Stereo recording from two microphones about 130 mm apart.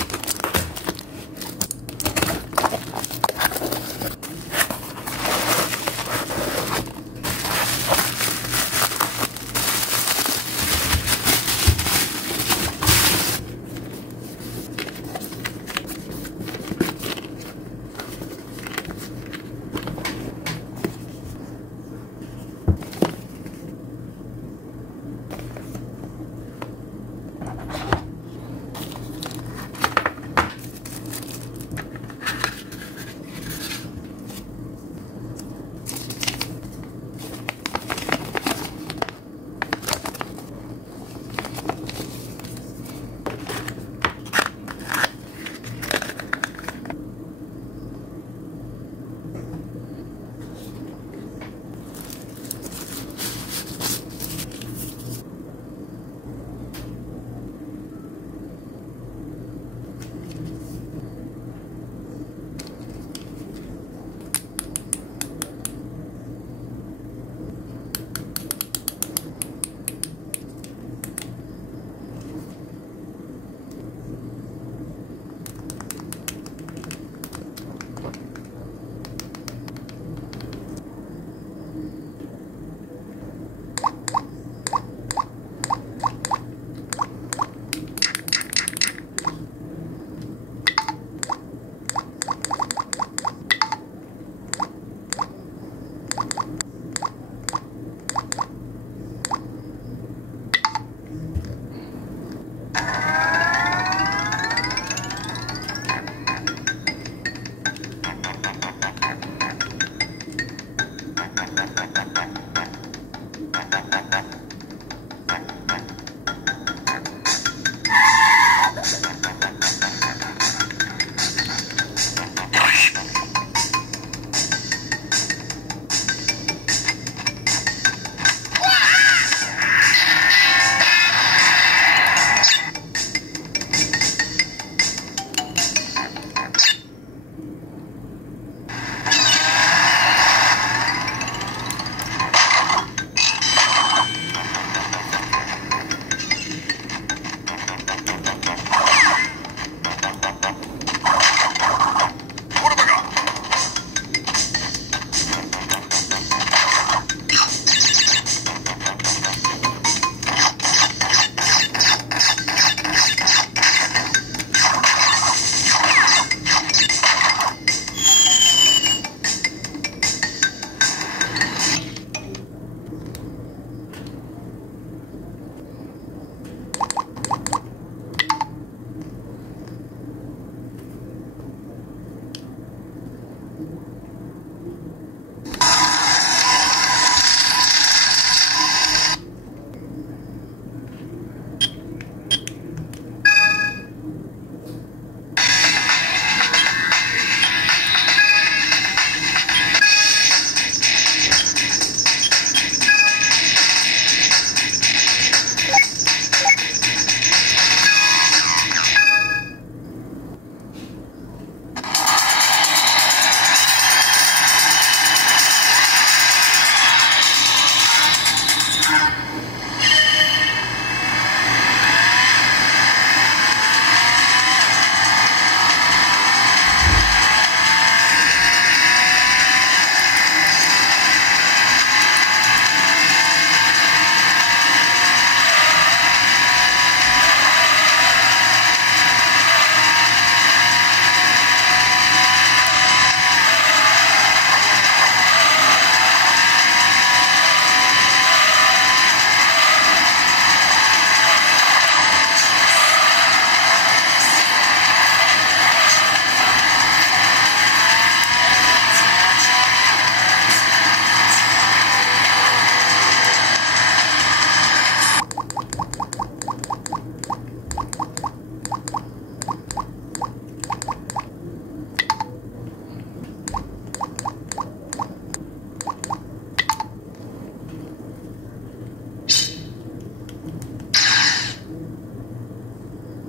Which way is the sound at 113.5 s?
15° left (ahead or behind).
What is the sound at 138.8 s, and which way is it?
Fowl, 15° left (ahead or behind).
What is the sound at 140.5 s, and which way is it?
Music, 15° left (ahead or behind).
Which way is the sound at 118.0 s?
15° left (ahead or behind).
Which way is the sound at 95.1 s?
15° left (ahead or behind).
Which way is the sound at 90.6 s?
15° left (ahead or behind).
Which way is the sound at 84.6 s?
10° left (ahead or behind).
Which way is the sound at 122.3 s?
15° left (ahead or behind).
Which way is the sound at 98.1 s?
15° left (ahead or behind).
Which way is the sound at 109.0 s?
15° left (ahead or behind).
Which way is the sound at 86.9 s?
15° left (ahead or behind).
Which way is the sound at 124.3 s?
15° left (ahead or behind).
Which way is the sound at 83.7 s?
10° left (ahead or behind).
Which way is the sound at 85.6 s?
10° left (ahead or behind).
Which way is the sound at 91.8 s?
15° left (ahead or behind).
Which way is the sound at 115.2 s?
15° left (ahead or behind).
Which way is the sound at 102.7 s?
15° left (ahead or behind).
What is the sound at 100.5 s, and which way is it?
Telephone dialing, 15° left (ahead or behind).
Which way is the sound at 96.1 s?
15° left (ahead or behind).